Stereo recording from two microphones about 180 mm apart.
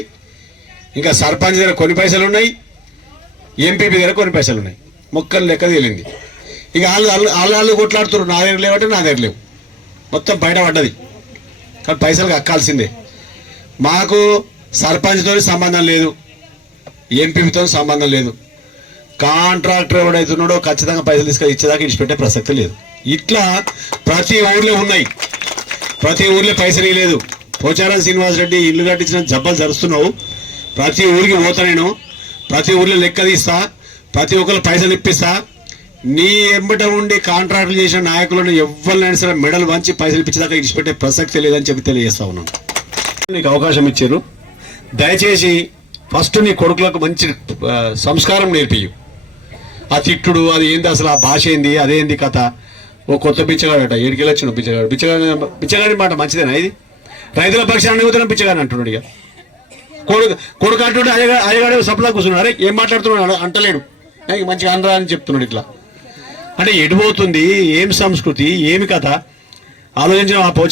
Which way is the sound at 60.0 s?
40° right (ahead or behind).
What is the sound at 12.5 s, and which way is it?
A man's voice, 90° right.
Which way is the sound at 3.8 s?
70° right (ahead or behind).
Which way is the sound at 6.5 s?
90° right.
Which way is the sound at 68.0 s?
40° right (ahead or behind).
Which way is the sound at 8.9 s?
90° right.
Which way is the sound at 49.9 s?
35° right (ahead or behind).